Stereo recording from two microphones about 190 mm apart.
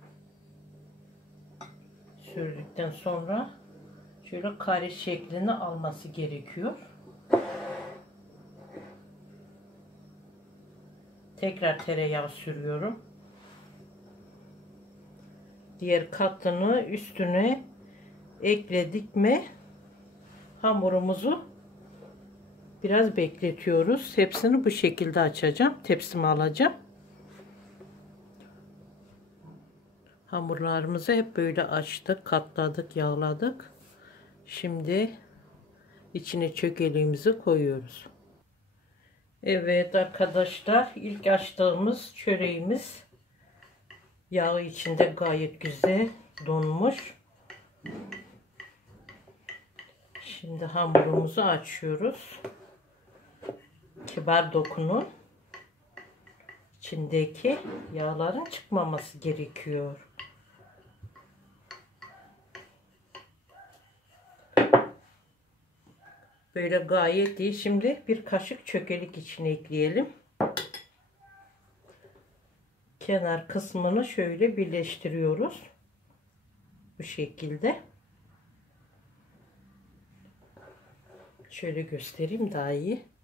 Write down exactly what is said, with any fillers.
sürdükten sonra şöyle kare şeklini alması gerekiyor. Tekrar tereyağı sürüyorum. Diğer katını üstüne ekledik mi hamurumuzu biraz bekletiyoruz. Hepsini bu şekilde açacağım. Tepsime alacağım. Hamurlarımızı hep böyle açtık, katladık, yağladık. Şimdi içine çökeleğimizi koyuyoruz. Evet arkadaşlar, ilk açtığımız çöreğimiz yağı içinde gayet güzel donmuş. Şimdi hamurumuzu açıyoruz. Kibar dokunun. İçindeki yağların çıkmaması gerekiyor. Böyle gayet iyi. Şimdi bir kaşık çökelik içine ekleyelim. Kenar kısmını şöyle birleştiriyoruz. Bu şekilde. Şöyle göstereyim daha iyi.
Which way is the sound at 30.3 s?
55° left (ahead or behind).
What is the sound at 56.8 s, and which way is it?
Speech, 40° left (ahead or behind).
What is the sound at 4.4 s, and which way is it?
Speech, 25° left (ahead or behind).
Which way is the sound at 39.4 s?
55° left (ahead or behind).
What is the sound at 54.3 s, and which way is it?
Speech, 35° left (ahead or behind).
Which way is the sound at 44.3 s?
40° left (ahead or behind).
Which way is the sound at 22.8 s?
40° left (ahead or behind).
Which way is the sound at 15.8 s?
45° left (ahead or behind).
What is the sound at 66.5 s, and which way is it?
Speech, 60° left (ahead or behind).